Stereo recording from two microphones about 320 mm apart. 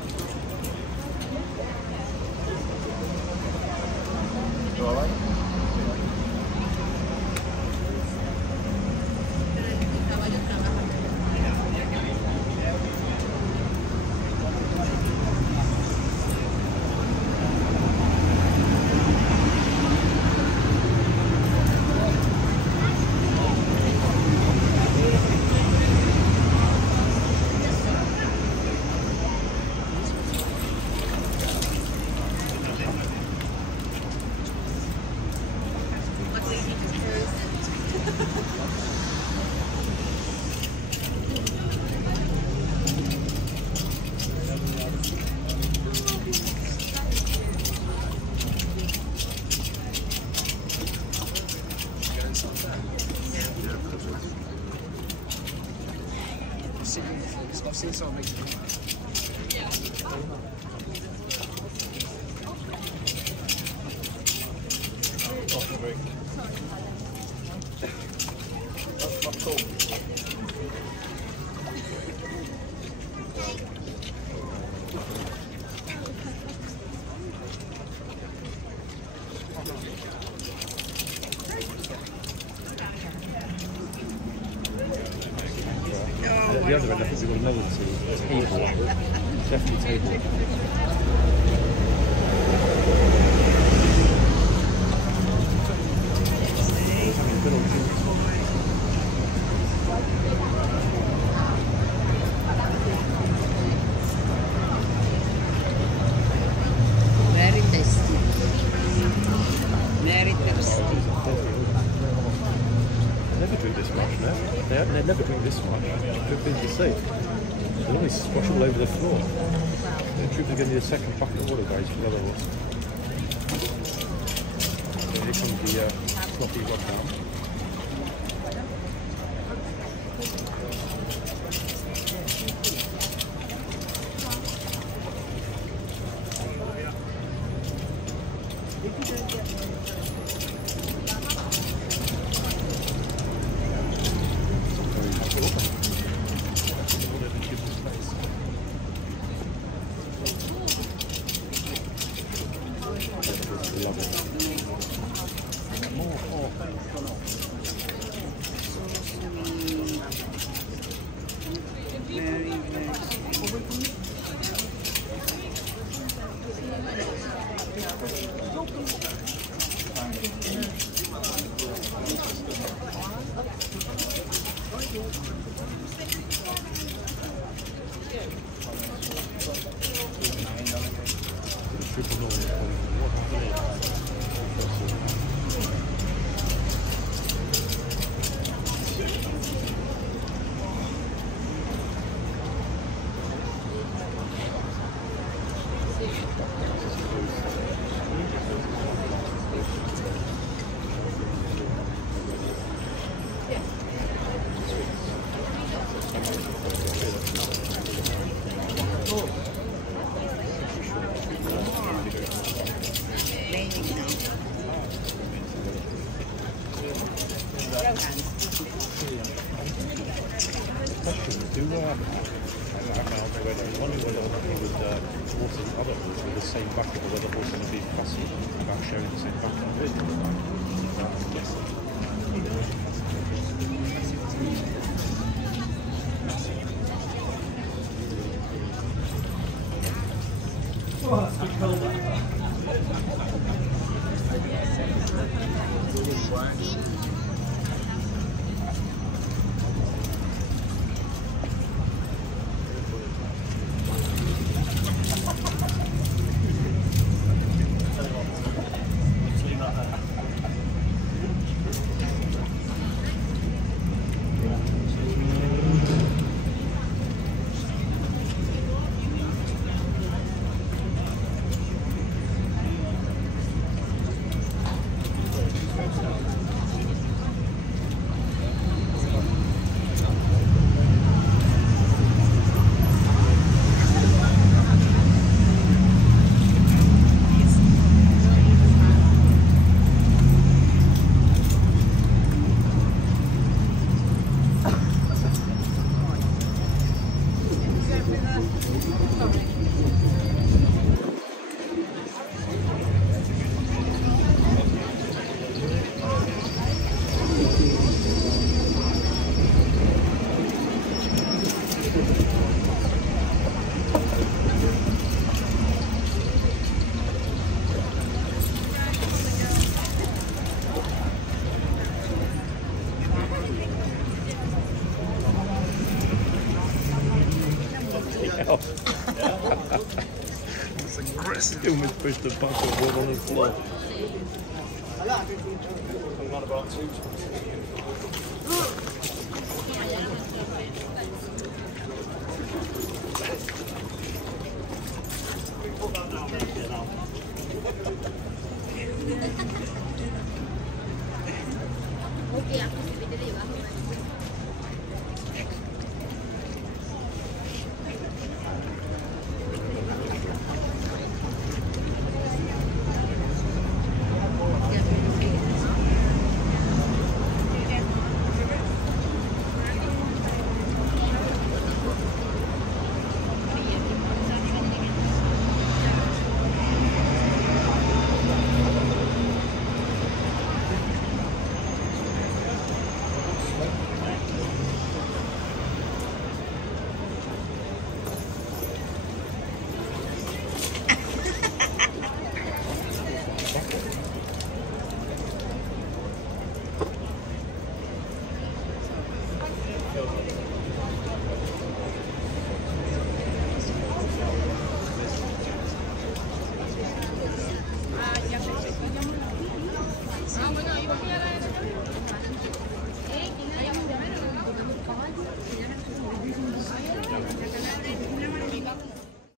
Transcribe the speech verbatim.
You all right? I've seen someone make it. Yeah. Off the break. That's not cool. The other end, I think they've got another two table. Definitely table. Very tasty. Very tasty. They never drink this much, no? They, they never drink this much. Good thing to see. There's only squash all over the floor. The troops are giving me a second bucket of water, guys, for the other ones. So here comes the uh, sloppy rub down. Do um, I can't remember whether I wonder whether or not he would uh, water the other horse with the same bucket, or whether the horse would be fussy about sharing the same bucket with him. I'm guessing. Oh, that's good cold. He almost pushed the bucket of water on the floor. I'm not about two. Okey, aku pergi dulu ya.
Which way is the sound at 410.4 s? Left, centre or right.
Left.